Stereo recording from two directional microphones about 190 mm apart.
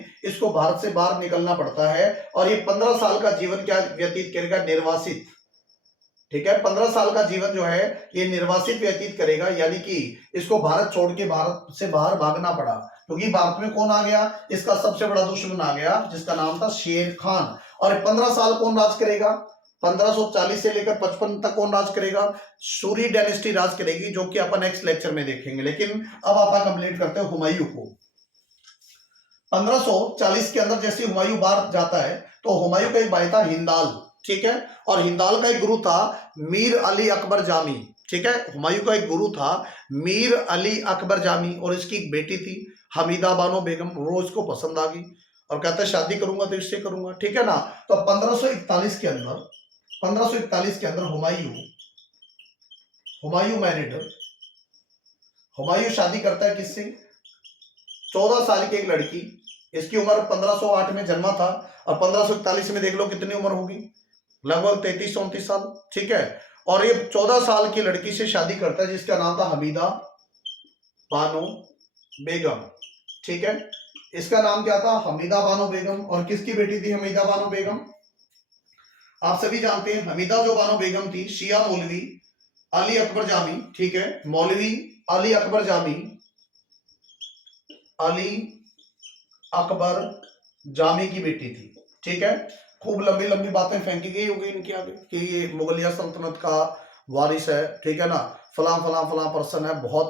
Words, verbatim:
इसको भारत से बाहर निकलना पड़ता है और ये पंद्रह साल का जीवन क्या व्यतीत करेगा, निर्वासित। ठीक है, पंद्रह साल का जीवन जो है ये निर्वासित व्यतीत करेगा, यानी कि इसको भारत छोड़ के भारत से बाहर भागना पड़ा, क्योंकि तो भारत में कौन आ गया, इसका सबसे बड़ा दुश्मन आ गया जिसका नाम था शेर खान। और पंद्रह साल कौन राज करेगा, पंद्रह सौ चालीस से लेकर पचपन तक कौन राज करेगा, सूरी डायनेस्टी राज करेगी, जो कि अपन नेक्स्ट लेक्चर में देखेंगे। लेकिन अब आप कंप्लीट करते हैं हुमायूं को। पंद्रह सौ चालीस के अंदर जैसे हुमायूं बाहर जाता है तो हुमायूं का एक भाई था हिंदाल, ठीक है, और हिंदाल का एक गुरु था मीर अली अकबर जामी। ठीक है, हुमायूं का एक गुरु था मीर अली अकबर जामी और इसकी एक बेटी थी हमीदा बानो बेगम। वो इसको पसंद आ गई और कहता है शादी करूंगा तो इससे करूंगा। ठीक है ना, तो पंद्रह सौ इकतालीस के अंदर पंद्रह सौ इकतालीस के अंदर हुमायूं हुमायूं मैरिड हुमायूं शादी करता है किससे, चौदह साल की एक लड़की, इसकी उम्र पंद्रह सौ आठ में जन्मा था और पंद्रह सौ इकतालीस में देख लो कितनी उम्र होगी, लगभग तैतीस उनतीस साल। ठीक है, और ये चौदह साल की लड़की से शादी करता है जिसका नाम था हमीदा बानो बेगम। ठीक है, इसका नाम क्या था, हमीदा बानो बेगम। और किसकी बेटी थी हमीदा बानो बेगम, आप सभी जानते हैं हमीदा जो बानो बेगम थी शिया मौलवी अली अकबर जामी। ठीक है, मौलवी अली अकबर जामी अली अकबर जामी की बेटी थी। ठीक है, खूब लंबी लंबी बातें फेंकी गई होगी इनके आगे कि ये मुगलिया सल्तनत का वारिस है, ठीक है ना, फलां फलां फलां पर्सन है, बहुत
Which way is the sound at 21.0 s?
20° right (ahead or behind).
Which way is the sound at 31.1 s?
15° right (ahead or behind).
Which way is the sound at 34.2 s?
30° right (ahead or behind).